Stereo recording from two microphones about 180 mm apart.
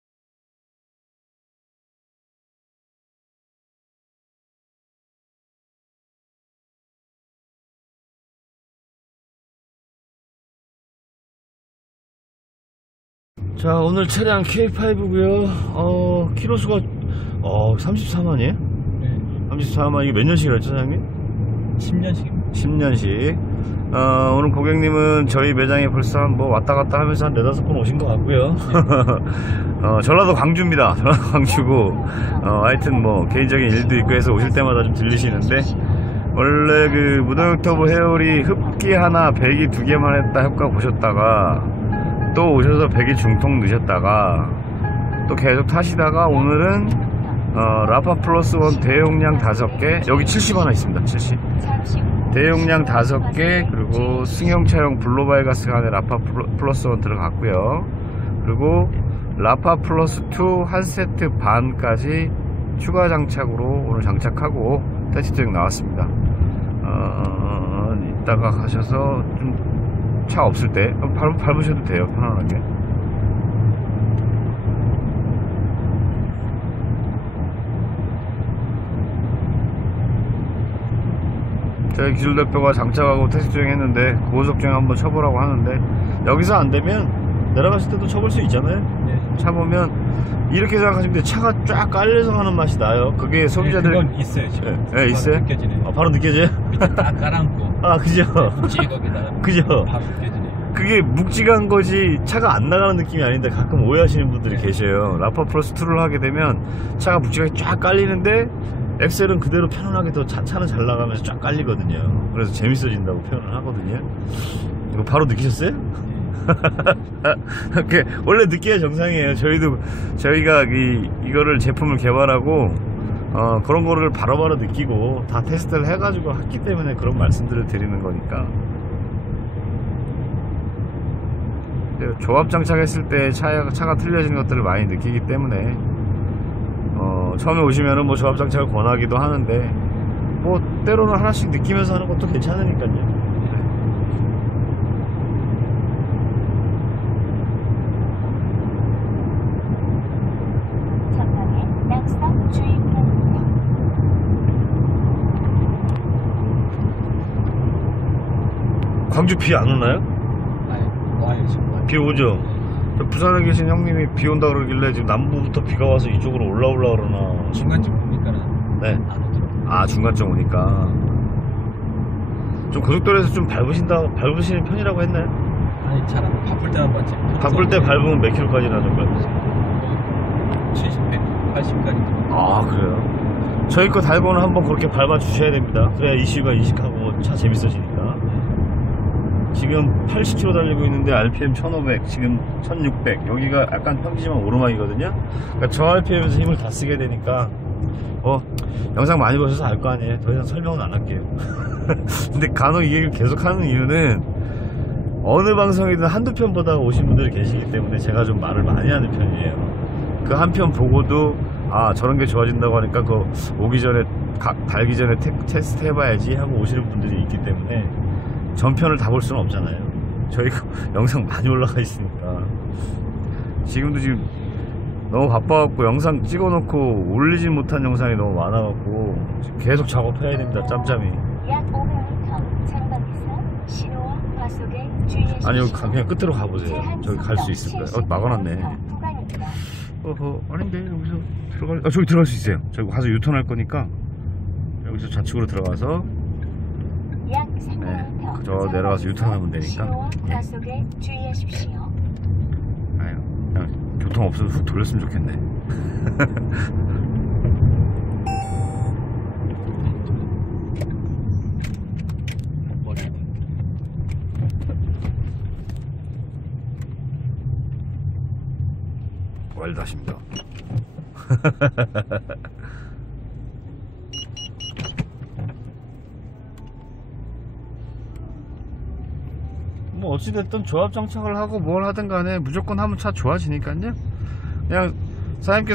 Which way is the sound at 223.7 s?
15° right (ahead or behind).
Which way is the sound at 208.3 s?
25° right (ahead or behind).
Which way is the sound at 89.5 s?
15° right (ahead or behind).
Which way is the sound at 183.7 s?
20° right (ahead or behind).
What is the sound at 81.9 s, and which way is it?
Speech, 15° right (ahead or behind).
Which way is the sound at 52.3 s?
10° right (ahead or behind).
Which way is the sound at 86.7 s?
30° right (ahead or behind).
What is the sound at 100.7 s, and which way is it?
Speech, 15° right (ahead or behind).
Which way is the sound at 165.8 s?
Centre (ahead or behind).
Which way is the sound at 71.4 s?
15° right (ahead or behind).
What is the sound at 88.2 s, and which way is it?
Speech, 30° right (ahead or behind).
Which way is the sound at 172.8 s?
10° left (ahead or behind).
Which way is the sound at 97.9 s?
25° right (ahead or behind).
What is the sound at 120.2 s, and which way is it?
Speech, 15° right (ahead or behind).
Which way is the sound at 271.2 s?
15° right (ahead or behind).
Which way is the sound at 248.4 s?
15° right (ahead or behind).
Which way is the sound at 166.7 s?
5° right (ahead or behind).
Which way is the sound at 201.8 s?
15° right (ahead or behind).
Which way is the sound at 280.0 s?
25° right (ahead or behind).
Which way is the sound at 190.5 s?
35° right (ahead or behind).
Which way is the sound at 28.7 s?
20° right (ahead or behind).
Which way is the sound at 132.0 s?
15° right (ahead or behind).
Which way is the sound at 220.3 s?
15° right (ahead or behind).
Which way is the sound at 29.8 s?
15° right (ahead or behind).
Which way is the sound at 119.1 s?
30° right (ahead or behind).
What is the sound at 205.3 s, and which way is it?
Speech, 20° right (ahead or behind).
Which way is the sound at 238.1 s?
10° right (ahead or behind).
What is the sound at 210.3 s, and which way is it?
Speech, 25° right (ahead or behind).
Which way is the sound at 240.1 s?
5° right (ahead or behind).